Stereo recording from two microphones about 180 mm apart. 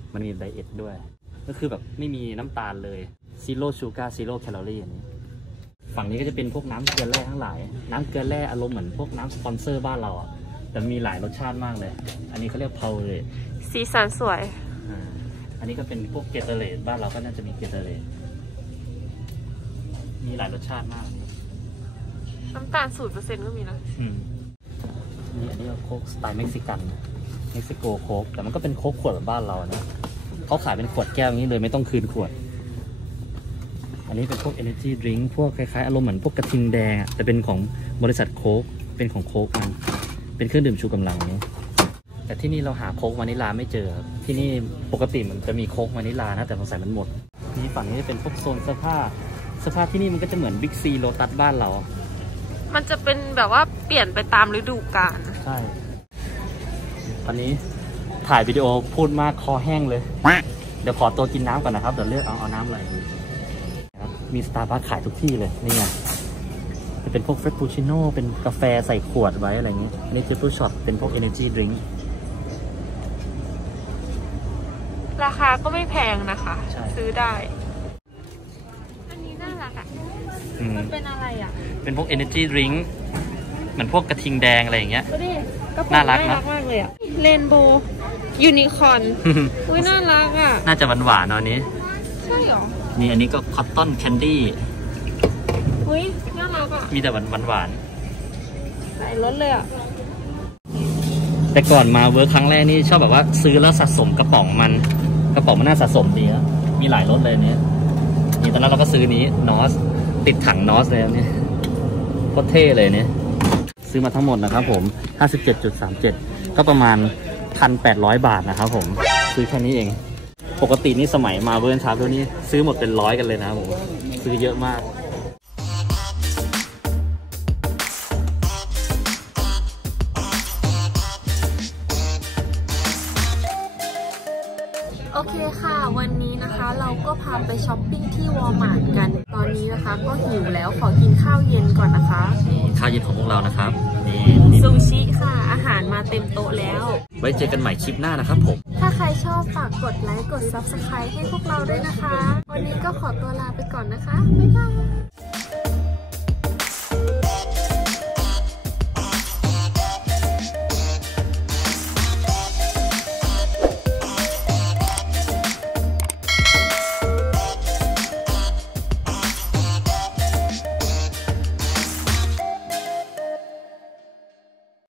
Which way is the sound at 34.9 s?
45° left (ahead or behind).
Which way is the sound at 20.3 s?
55° left (ahead or behind).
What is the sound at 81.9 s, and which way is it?
A woman's voice, 10° left (ahead or behind).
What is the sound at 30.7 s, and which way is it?
Speech, 35° left (ahead or behind).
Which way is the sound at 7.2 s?
20° left (ahead or behind).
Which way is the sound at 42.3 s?
Centre (ahead or behind).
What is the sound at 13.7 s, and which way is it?
Speech, 10° left (ahead or behind).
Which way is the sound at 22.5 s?
5° left (ahead or behind).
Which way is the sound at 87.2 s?
65° left (ahead or behind).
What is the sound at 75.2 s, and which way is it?
A woman's voice, 5° left (ahead or behind).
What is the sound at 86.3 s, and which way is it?
Speech, 40° left (ahead or behind).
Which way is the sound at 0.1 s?
5° right (ahead or behind).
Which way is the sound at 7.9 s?
35° left (ahead or behind).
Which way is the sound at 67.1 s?
15° right (ahead or behind).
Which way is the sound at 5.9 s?
35° left (ahead or behind).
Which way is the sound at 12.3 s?
40° left (ahead or behind).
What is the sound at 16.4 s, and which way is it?
Speech, 40° left (ahead or behind).